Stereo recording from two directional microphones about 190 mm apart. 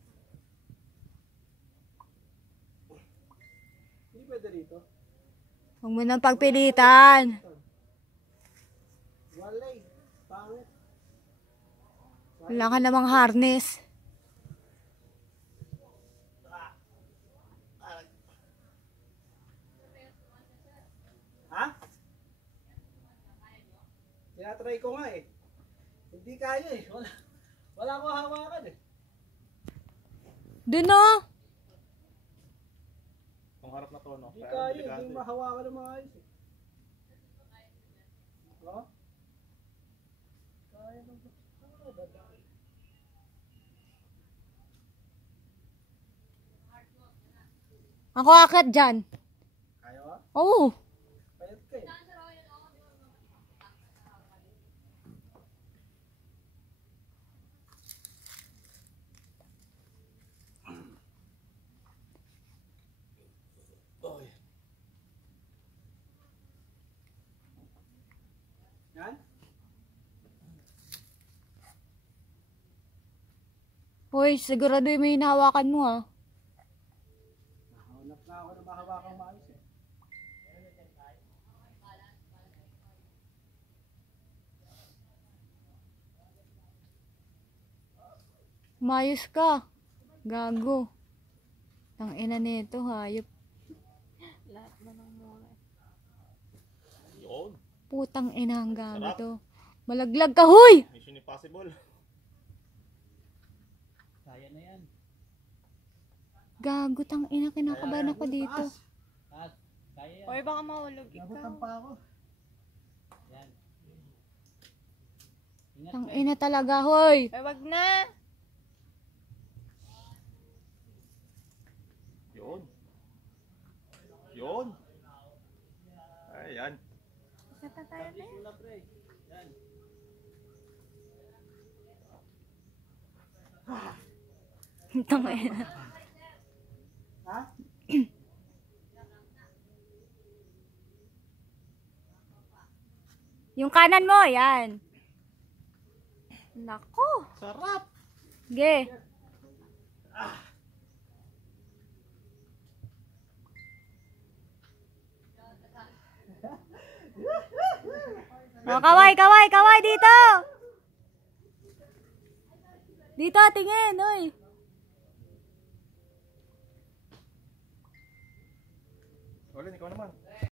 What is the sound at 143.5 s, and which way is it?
A woman's voice, centre (ahead or behind).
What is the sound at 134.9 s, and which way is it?
A woman's voice, centre (ahead or behind).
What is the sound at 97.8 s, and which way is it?
A woman's voice, 20° left (ahead or behind).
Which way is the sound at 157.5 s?
10° left (ahead or behind).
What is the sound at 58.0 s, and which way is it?
Biting, 5° right (ahead or behind).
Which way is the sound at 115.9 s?
20° left (ahead or behind).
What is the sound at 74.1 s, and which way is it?
Speech, 25° left (ahead or behind).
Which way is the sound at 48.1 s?
25° left (ahead or behind).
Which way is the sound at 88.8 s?
20° left (ahead or behind).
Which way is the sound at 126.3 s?
20° left (ahead or behind).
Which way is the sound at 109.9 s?
30° left (ahead or behind).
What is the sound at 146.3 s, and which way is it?
A child's voice, 15° left (ahead or behind).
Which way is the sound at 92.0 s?
20° left (ahead or behind).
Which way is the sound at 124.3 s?
25° left (ahead or behind).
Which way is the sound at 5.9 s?
20° left (ahead or behind).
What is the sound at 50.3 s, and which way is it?
A woman's voice, 25° left (ahead or behind).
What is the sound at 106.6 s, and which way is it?
Speech, 20° left (ahead or behind).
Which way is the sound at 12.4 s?
20° left (ahead or behind).